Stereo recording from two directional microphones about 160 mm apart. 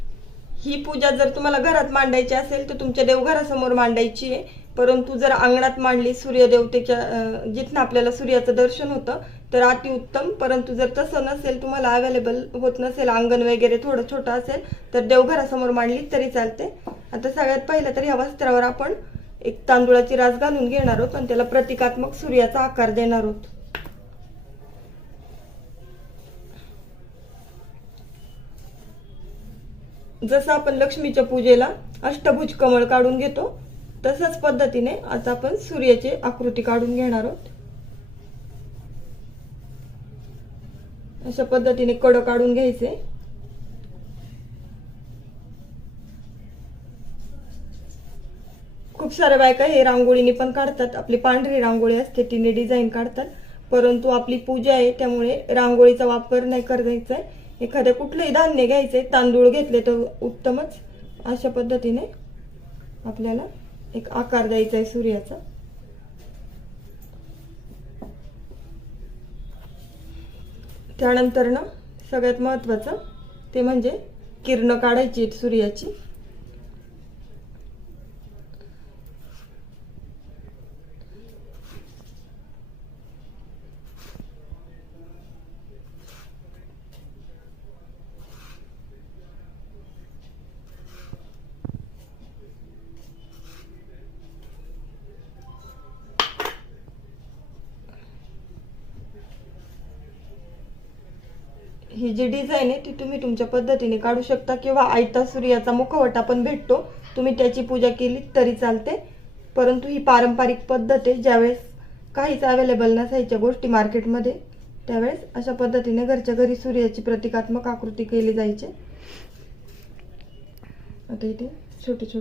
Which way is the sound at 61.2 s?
40° right (ahead or behind).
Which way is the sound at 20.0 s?
40° right (ahead or behind).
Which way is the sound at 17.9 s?
40° right (ahead or behind).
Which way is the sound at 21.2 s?
40° right (ahead or behind).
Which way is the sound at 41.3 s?
35° right (ahead or behind).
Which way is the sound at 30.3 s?
40° right (ahead or behind).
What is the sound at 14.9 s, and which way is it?
A woman's voice, 35° right (ahead or behind).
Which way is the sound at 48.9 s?
40° right (ahead or behind).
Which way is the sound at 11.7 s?
40° right (ahead or behind).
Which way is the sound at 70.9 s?
40° right (ahead or behind).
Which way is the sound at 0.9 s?
40° right (ahead or behind).